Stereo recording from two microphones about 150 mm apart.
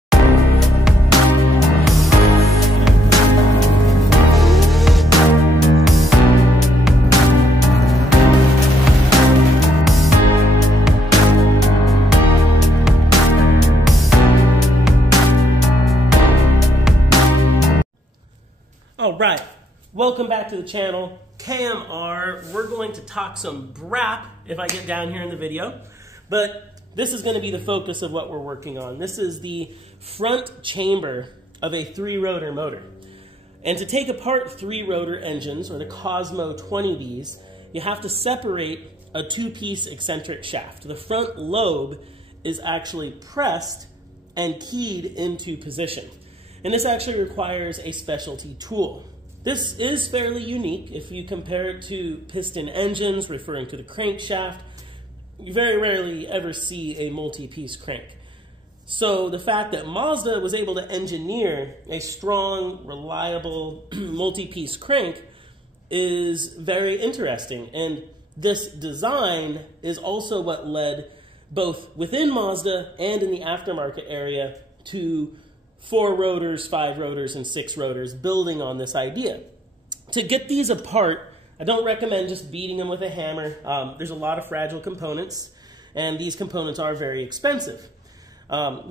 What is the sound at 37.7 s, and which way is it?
A man's voice, 40° right (ahead or behind).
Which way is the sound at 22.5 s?
5° right (ahead or behind).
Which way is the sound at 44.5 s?
30° right (ahead or behind).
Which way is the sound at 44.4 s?
25° right (ahead or behind).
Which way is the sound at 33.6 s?
45° right (ahead or behind).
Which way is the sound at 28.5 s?
20° right (ahead or behind).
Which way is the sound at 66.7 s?
30° right (ahead or behind).